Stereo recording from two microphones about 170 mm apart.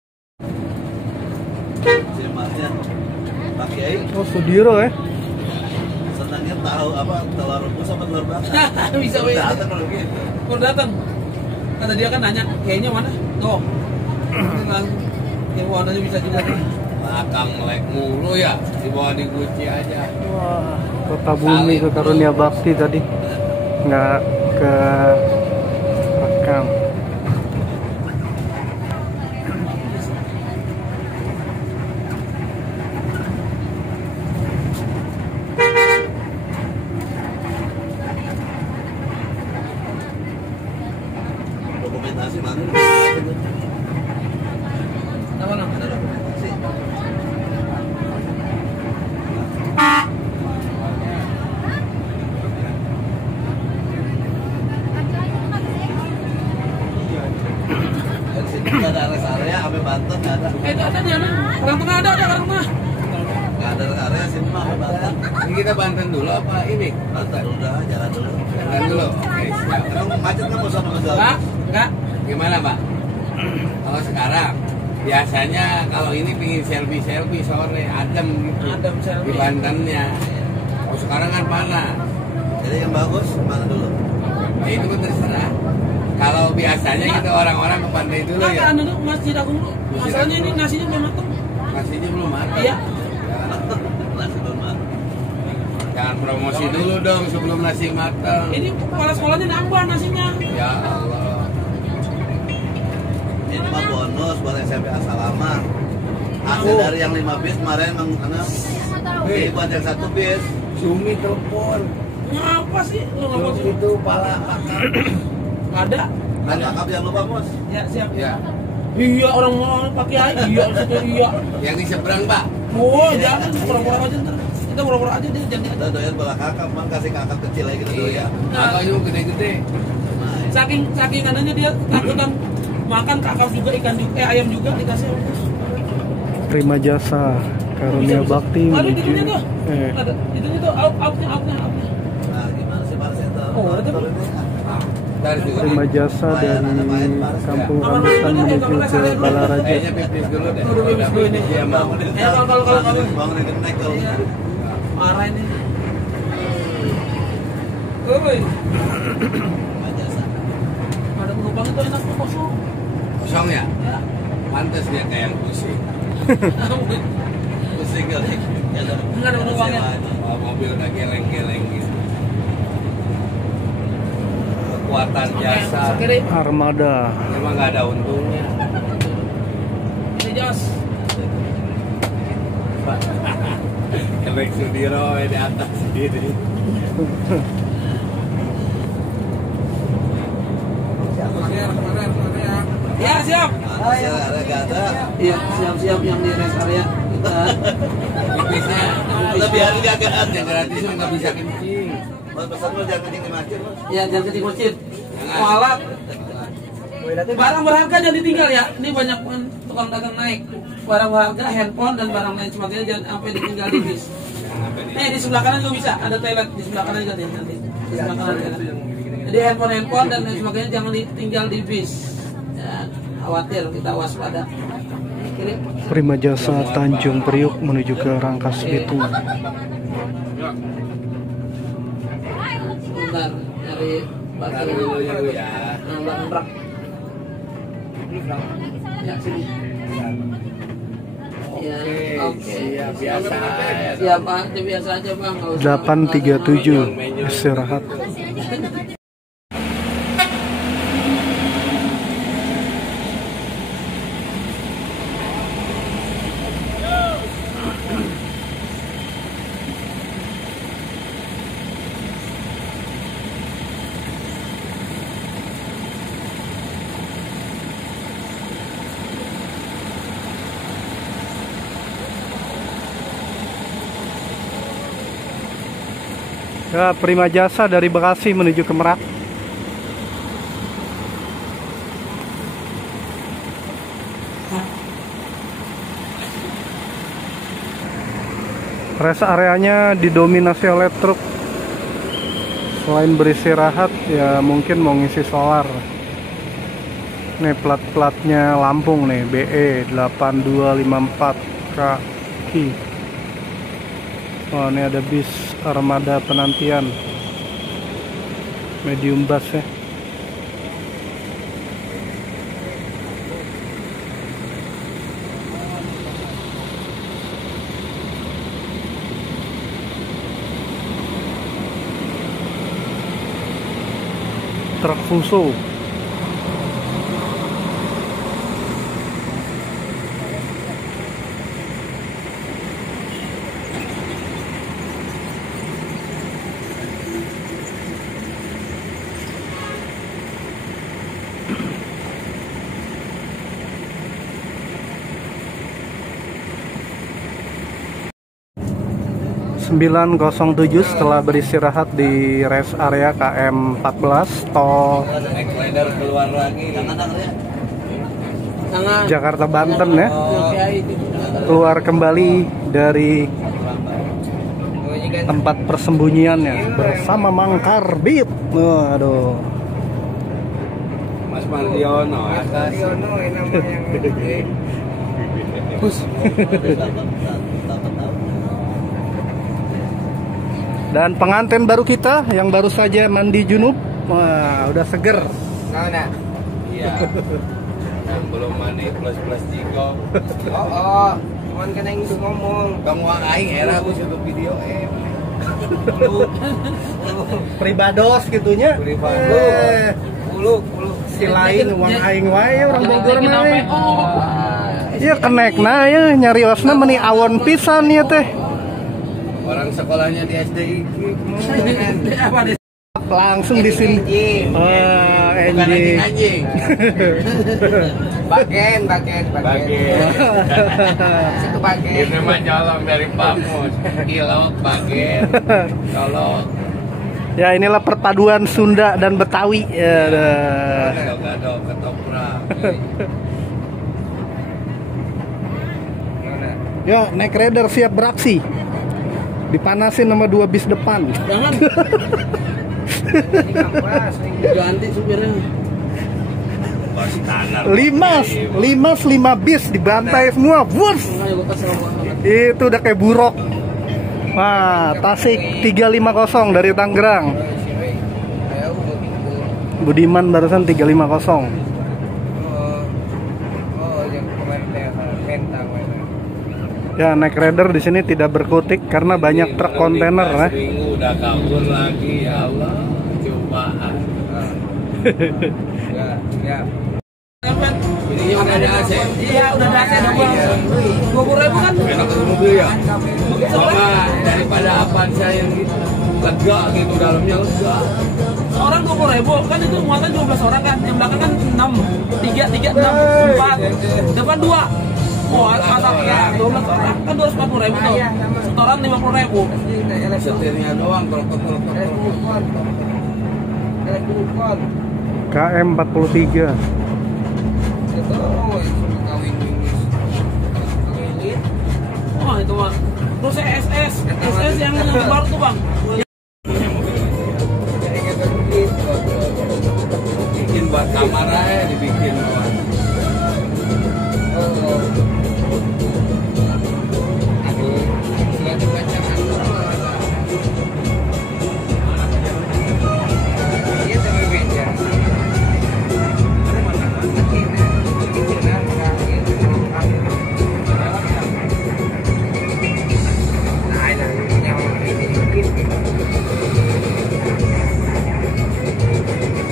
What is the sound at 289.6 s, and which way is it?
Speech, 25° right (ahead or behind).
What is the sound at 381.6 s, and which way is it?
Speech, 30° right (ahead or behind).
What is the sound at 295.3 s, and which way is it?
Speech, centre (ahead or behind).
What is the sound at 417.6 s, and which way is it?
Speech, 65° right (ahead or behind).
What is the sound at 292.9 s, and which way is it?
Speech, 10° right (ahead or behind).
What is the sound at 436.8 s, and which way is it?
Speech, 40° left (ahead or behind).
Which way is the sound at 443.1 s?
Centre (ahead or behind).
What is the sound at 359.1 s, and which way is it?
Speech, 15° right (ahead or behind).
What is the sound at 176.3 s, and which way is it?
Speech, 45° left (ahead or behind).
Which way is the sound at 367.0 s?
30° left (ahead or behind).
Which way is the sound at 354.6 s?
Centre (ahead or behind).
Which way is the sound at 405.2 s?
10° right (ahead or behind).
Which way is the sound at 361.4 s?
15° right (ahead or behind).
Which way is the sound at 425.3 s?
15° right (ahead or behind).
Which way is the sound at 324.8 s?
5° left (ahead or behind).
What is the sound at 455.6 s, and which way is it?
Speech, 15° left (ahead or behind).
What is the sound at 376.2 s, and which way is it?
Speech, 50° left (ahead or behind).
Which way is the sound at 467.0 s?
Centre (ahead or behind).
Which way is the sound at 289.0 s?
Centre (ahead or behind).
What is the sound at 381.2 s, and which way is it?
Speech, 10° right (ahead or behind).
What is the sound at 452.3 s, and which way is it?
Speech, 10° right (ahead or behind).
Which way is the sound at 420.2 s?
65° right (ahead or behind).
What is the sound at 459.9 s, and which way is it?
Speech, 10° right (ahead or behind).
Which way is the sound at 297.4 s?
5° left (ahead or behind).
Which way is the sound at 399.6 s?
90° right.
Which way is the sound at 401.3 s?
85° right.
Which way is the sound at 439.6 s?
50° left (ahead or behind).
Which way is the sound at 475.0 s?
Centre (ahead or behind).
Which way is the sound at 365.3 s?
Centre (ahead or behind).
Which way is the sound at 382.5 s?
60° right (ahead or behind).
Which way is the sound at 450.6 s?
Centre (ahead or behind).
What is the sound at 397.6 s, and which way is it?
Speech, 70° right (ahead or behind).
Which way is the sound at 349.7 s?
15° right (ahead or behind).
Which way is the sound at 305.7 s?
Centre (ahead or behind).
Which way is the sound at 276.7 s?
5° left (ahead or behind).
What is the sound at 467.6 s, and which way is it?
Speech, 10° right (ahead or behind).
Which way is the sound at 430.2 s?
Centre (ahead or behind).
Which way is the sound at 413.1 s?
50° right (ahead or behind).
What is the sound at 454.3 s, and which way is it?
Speech, 10° left (ahead or behind).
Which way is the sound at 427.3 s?
10° right (ahead or behind).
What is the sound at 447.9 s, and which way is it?
Speech, 30° right (ahead or behind).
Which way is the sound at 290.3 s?
15° right (ahead or behind).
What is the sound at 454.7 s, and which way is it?
Speech, 25° left (ahead or behind).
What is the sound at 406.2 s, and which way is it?
Speech, 5° right (ahead or behind).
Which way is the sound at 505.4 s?
15° right (ahead or behind).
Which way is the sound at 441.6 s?
25° left (ahead or behind).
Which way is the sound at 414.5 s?
55° right (ahead or behind).